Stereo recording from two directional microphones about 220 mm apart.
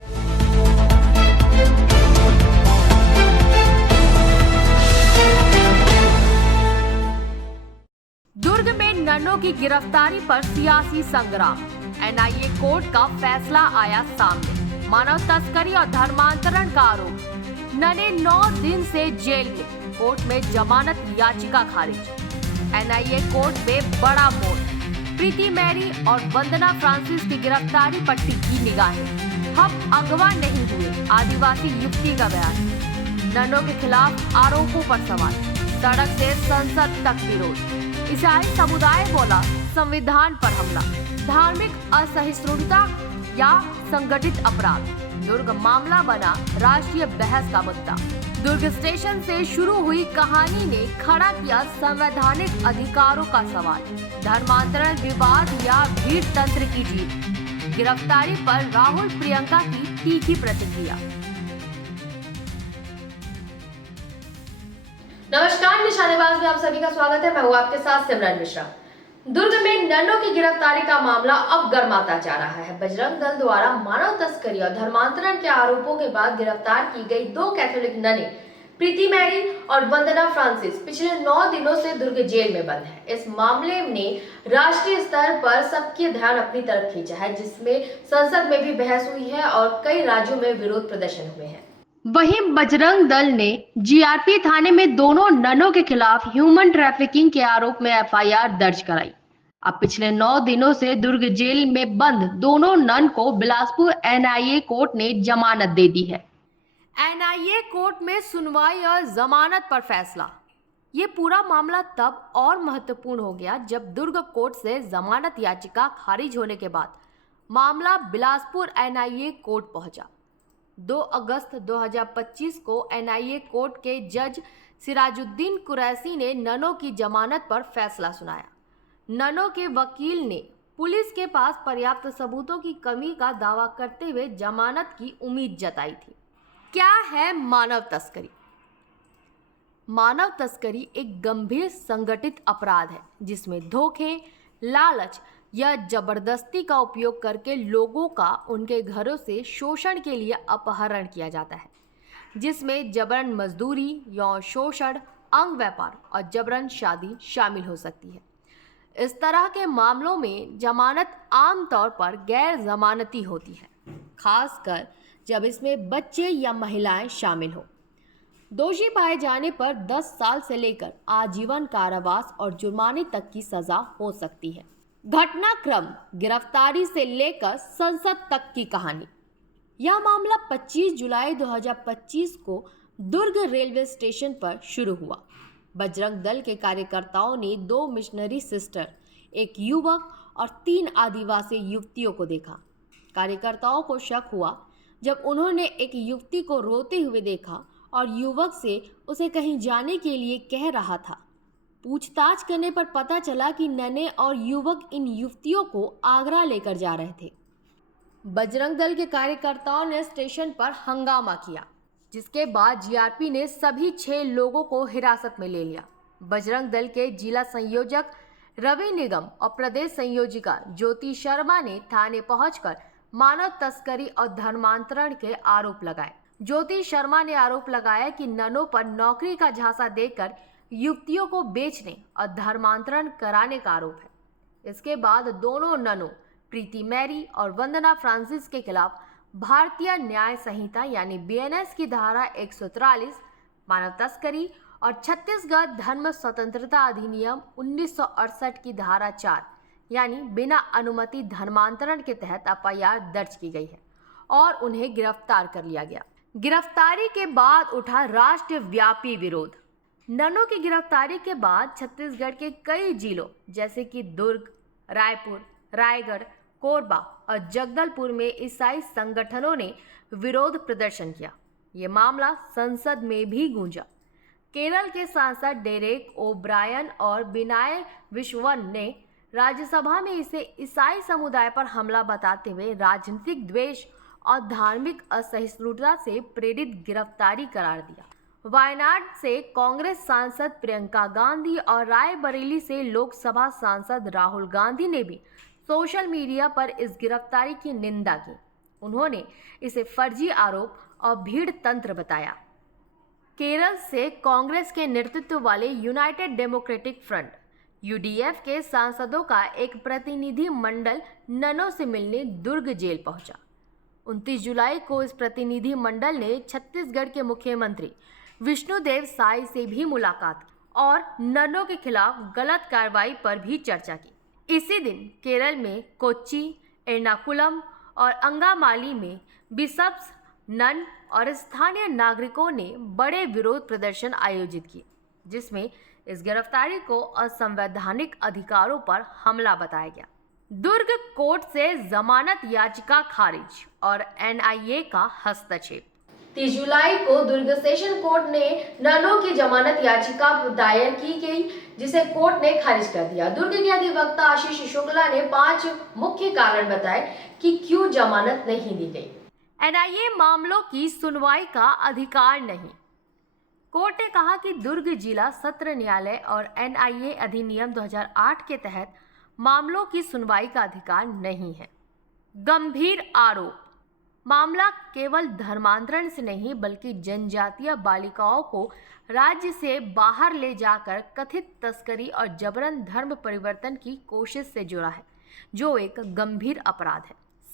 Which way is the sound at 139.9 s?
55° right (ahead or behind).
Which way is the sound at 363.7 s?
45° right (ahead or behind).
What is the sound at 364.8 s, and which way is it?
A woman's voice, 45° right (ahead or behind).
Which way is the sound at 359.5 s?
50° right (ahead or behind).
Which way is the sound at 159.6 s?
55° right (ahead or behind).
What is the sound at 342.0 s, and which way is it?
A woman's voice, 45° right (ahead or behind).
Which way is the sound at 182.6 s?
30° right (ahead or behind).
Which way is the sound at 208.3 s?
20° right (ahead or behind).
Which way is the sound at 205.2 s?
30° right (ahead or behind).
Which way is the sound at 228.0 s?
45° right (ahead or behind).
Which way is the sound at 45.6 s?
50° right (ahead or behind).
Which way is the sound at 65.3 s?
5° right (ahead or behind).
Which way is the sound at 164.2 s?
35° right (ahead or behind).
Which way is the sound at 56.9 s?
Centre (ahead or behind).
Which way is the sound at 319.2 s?
50° right (ahead or behind).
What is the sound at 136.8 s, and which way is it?
A woman's voice, 50° right (ahead or behind).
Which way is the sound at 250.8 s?
45° right (ahead or behind).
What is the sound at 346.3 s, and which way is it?
A woman's voice, centre (ahead or behind).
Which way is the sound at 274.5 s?
45° right (ahead or behind).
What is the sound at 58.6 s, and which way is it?
A woman's voice, centre (ahead or behind).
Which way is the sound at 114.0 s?
55° right (ahead or behind).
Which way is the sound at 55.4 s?
Centre (ahead or behind).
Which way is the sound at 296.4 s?
45° right (ahead or behind).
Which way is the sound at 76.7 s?
5° right (ahead or behind).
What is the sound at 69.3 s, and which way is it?
A woman's voice, 5° right (ahead or behind).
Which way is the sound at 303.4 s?
45° right (ahead or behind).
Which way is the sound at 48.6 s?
50° right (ahead or behind).